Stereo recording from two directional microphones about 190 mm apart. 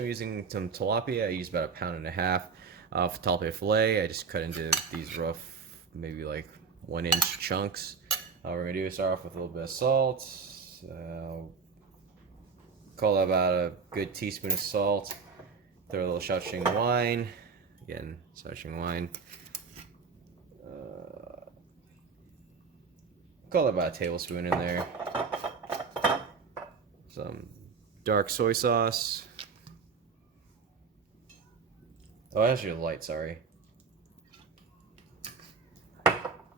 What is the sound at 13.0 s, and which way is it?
Speech, 55° right (ahead or behind).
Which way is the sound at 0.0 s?
55° right (ahead or behind).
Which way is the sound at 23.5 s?
50° right (ahead or behind).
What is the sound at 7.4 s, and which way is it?
Speech, 55° right (ahead or behind).